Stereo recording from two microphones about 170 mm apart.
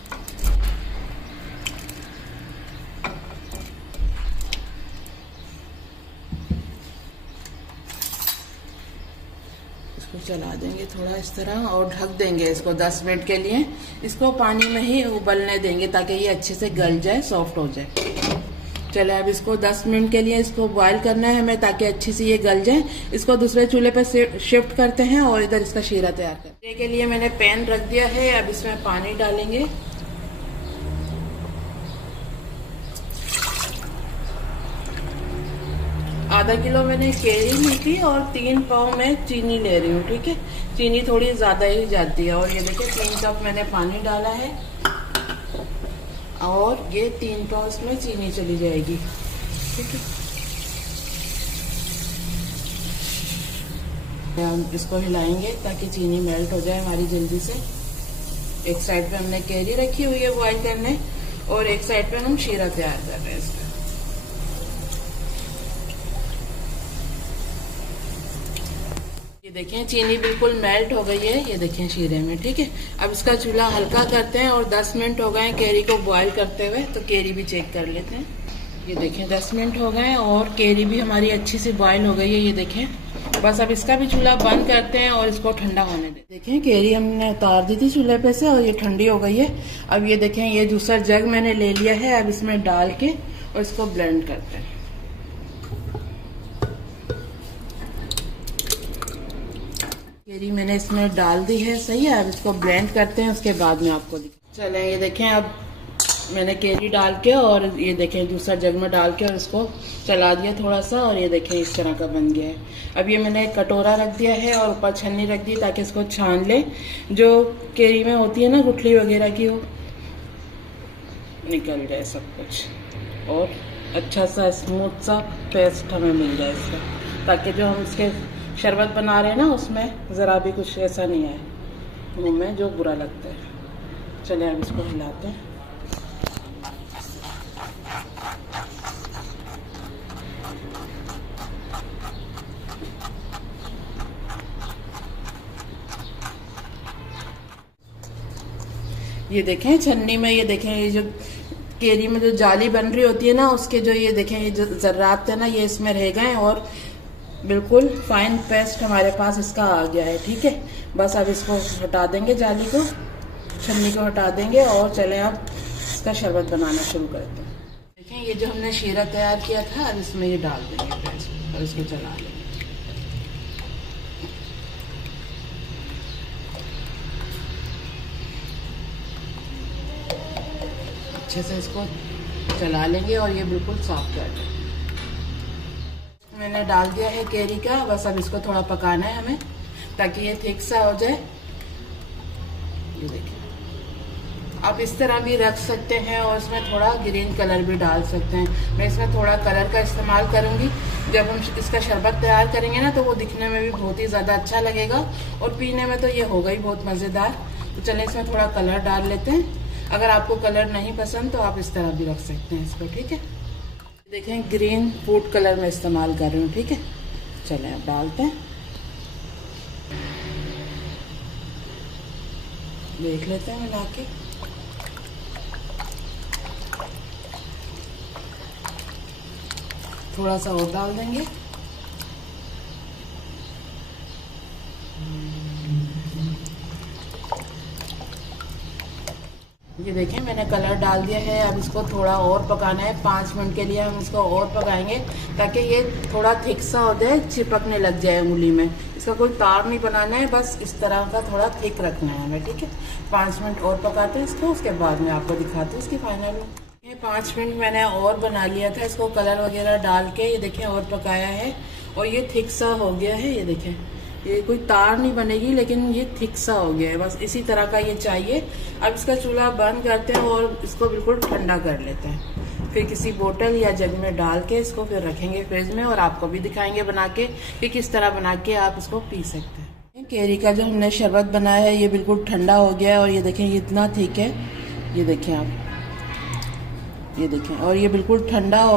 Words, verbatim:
इसको चला देंगे थोड़ा इस तरह और ढक देंगे इसको दस मिनट के लिए। इसको पानी में ही उबलने देंगे ताकि ये अच्छे से गल जाए, सॉफ्ट हो जाए। चले अब इसको दस मिनट के लिए इसको बॉईल करना है हमें ताकि अच्छी से ये गल जाए। इसको दूसरे चूल्हे पर शिफ्ट करते हैं और इधर इसका शीरा तैयार करते हैं। के लिए मैंने पैन रख दिया है, अब इसमें पानी डालेंगे। आधा किलो मैंने केरी ली थी और तीन पाव में चीनी ले रही हूँ, ठीक है। चीनी थोड़ी ज्यादा ही जाती है। और ये देखिए तीन कप मैंने पानी डाला है और ये तीन पाव इसमें चीनी चली जाएगी, ठीक है। हम इसको हिलाएंगे ताकि चीनी मेल्ट हो जाए हमारी जल्दी से। एक साइड पे हमने केरी रखी हुई है बॉईल करने और एक साइड पे हम शीरा तैयार कर रहे हैं इसका। देखें चीनी बिल्कुल मेल्ट हो गई है, ये देखें शीरे में, ठीक है। अब इसका चूल्हा हल्का करते हैं और दस मिनट हो गए केरी को बॉईल करते हुए, तो केरी भी चेक कर लेते हैं। ये देखें दस मिनट हो गए और केरी भी हमारी अच्छी से बॉईल हो गई है, ये देखें। बस अब इसका भी चूल्हा बंद करते हैं और इसको ठंडा होने देते। देखें केरी हमने उतार दी थी चूल्हे पे से और ये ठंडी हो गई है। अब ये देखें ये जूसर जग मैंने ले लिया है, अब इसमें डाल के और इसको ब्लेंड करते हैं। केरी मैंने इसमें डाल दी है, सही है। अब इसको ब्लेंड करते हैं, उसके बाद में आपको दिखा। चलें ये देखें अब मैंने केरी डाल के और ये देखें दूसरा जग में डाल के और इसको चला दिया थोड़ा सा और ये देखें इस तरह का बन गया है। अब ये मैंने एक कटोरा रख दिया है और ऊपर छन्नी रख दी ताकि इसको छान ले, जो केरी में होती है ना गुठली वगैरह की, वो निकल जाए सब कुछ और अच्छा सा स्मूथ सा पेस्ट हमें मिल जाए इसका, ताकि जो हम इसके शरबत बना रहे हैं ना उसमें ज़रा भी कुछ ऐसा नहीं आए मुंह में जो बुरा लगता है। चलिए अब इसको हिलाते हैं। ये देखें छन्नी में, ये देखें ये जो केरी में जो जाली बन रही होती है ना, उसके जो ये देखें ये जो जर्रात थे ना ये इसमें रह गए और बिल्कुल फाइन पेस्ट हमारे पास इसका आ गया है, ठीक है। बस अब इसको हटा देंगे, जाली को छन्नी को हटा देंगे और चलें अब इसका शरबत बनाना शुरू करते हैं। देखें ये जो हमने शीरा तैयार किया था अब इसमें ये डाल देंगे पेस्ट और इसको चला लेंगे। अच्छे से इसको चला लेंगे और ये बिल्कुल साफ कर देंगे। मैंने डाल दिया है केरी का, बस अब इसको थोड़ा पकाना है हमें ताकि ये थिक सा हो जाए। ये देखिए आप इस तरह भी रख सकते हैं और इसमें थोड़ा ग्रीन कलर भी डाल सकते हैं। मैं इसमें थोड़ा कलर का इस्तेमाल करूंगी। जब हम इसका शरबत तैयार करेंगे ना तो वो दिखने में भी बहुत ही ज़्यादा अच्छा लगेगा और पीने में तो ये होगा ही बहुत मज़ेदार। तो चलिए इसमें थोड़ा कलर डाल लेते हैं। अगर आपको कलर नहीं पसंद तो आप इस तरह भी रख सकते हैं इसको, ठीक है। देखें ग्रीन फूड कलर में इस्तेमाल कर रही हूँ, ठीक है। चलें अब डालते हैं, देख लेते हैं मिला के। थोड़ा सा और डाल देंगे। ये देखें मैंने कलर डाल दिया है। अब इसको थोड़ा और पकाना है, पाँच मिनट के लिए हम इसको और पकाएंगे ताकि ये थोड़ा थिक सा हो जाए, चिपकने लग जाए उंगली में। इसका कोई तार नहीं बनाना है, बस इस तरह का थोड़ा थिक रखना है हमें, ठीक है। पाँच मिनट और पकाते हैं इसको, उसके बाद में आपको दिखाते हैं इसकी फाइनल लुक। ये पाँच मिनट मैंने और बना लिया था, इसको कलर वगैरह डाल के ये देखें और पकाया है और ये थिक सा हो गया है। ये देखें ये कोई तार नहीं बनेगी लेकिन ये थिक सा हो गया है, बस इसी तरह का ये चाहिए। अब इसका चूल्हा बंद करते हैं और इसको बिल्कुल ठंडा कर लेते हैं। फिर किसी बोतल या जग में डाल के इसको फिर रखेंगे फ्रिज में और आपको भी दिखाएंगे बना के कि किस तरह बना के आप इसको पी सकते हैं। केरी का जो हमने शरबत बनाया है ये बिल्कुल ठंडा हो गया है और ये देखें ये इतना थिक है, ये देखें आप, ये देखें और ये बिल्कुल ठंडा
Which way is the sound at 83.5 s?
90° left.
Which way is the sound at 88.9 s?
55° right (ahead or behind).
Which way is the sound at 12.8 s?
60° right (ahead or behind).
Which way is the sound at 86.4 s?
55° right (ahead or behind).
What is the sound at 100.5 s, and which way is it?
A woman's voice, 60° right (ahead or behind).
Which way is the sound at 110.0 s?
60° left (ahead or behind).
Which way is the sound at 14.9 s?
65° right (ahead or behind).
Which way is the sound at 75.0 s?
85° left.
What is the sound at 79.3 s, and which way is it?
Speech, 75° left (ahead or behind).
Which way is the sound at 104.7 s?
90° left.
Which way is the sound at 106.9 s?
70° left (ahead or behind).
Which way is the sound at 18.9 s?
60° right (ahead or behind).